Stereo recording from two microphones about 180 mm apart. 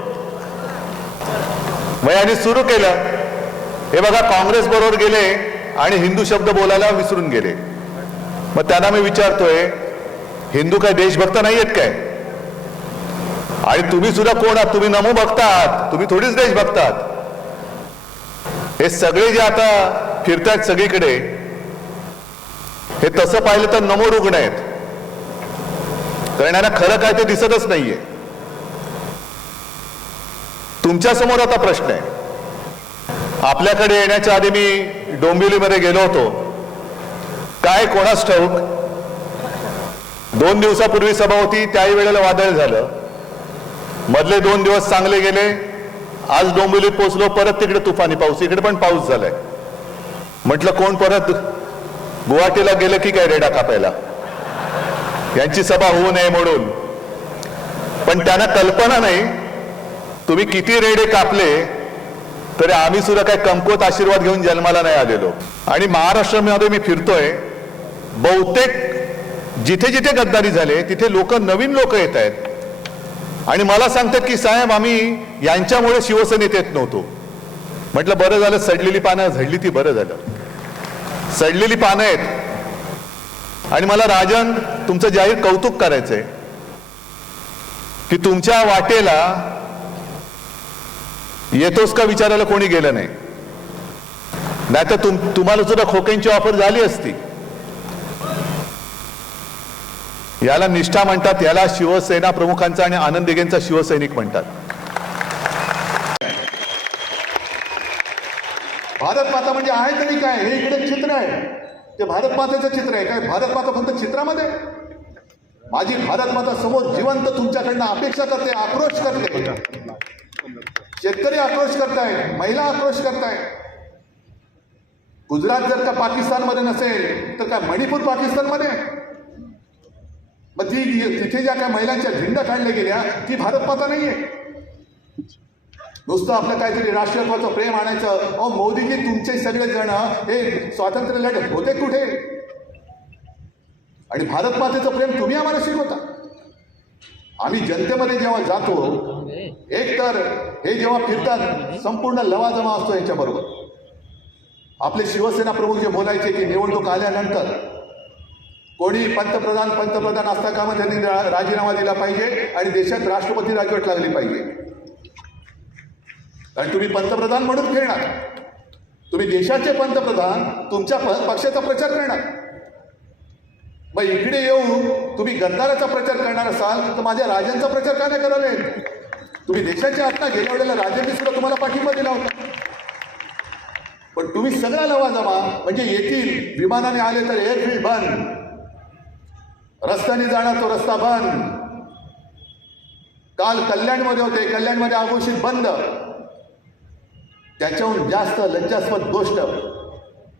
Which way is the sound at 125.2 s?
20° left (ahead or behind).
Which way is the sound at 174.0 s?
20° left (ahead or behind).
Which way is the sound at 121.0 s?
20° left (ahead or behind).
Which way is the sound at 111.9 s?
20° left (ahead or behind).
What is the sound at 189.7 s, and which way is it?
A man's voice, 20° left (ahead or behind).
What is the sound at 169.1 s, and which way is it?
A man's voice, 15° left (ahead or behind).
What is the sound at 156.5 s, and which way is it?
A man's voice, 20° left (ahead or behind).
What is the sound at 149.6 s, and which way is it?
A man's voice, 20° left (ahead or behind).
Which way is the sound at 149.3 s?
35° left (ahead or behind).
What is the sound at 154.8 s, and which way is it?
A man's voice, 20° left (ahead or behind).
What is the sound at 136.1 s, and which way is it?
A man's voice, 20° left (ahead or behind).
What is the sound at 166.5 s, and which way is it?
A man's voice, 20° left (ahead or behind).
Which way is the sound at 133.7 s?
20° left (ahead or behind).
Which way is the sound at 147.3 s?
20° left (ahead or behind).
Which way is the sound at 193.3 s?
20° left (ahead or behind).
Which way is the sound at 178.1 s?
20° left (ahead or behind).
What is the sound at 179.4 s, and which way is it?
A man's voice, 20° left (ahead or behind).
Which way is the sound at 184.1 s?
15° left (ahead or behind).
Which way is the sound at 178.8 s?
65° left (ahead or behind).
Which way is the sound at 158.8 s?
20° left (ahead or behind).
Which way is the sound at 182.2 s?
50° left (ahead or behind).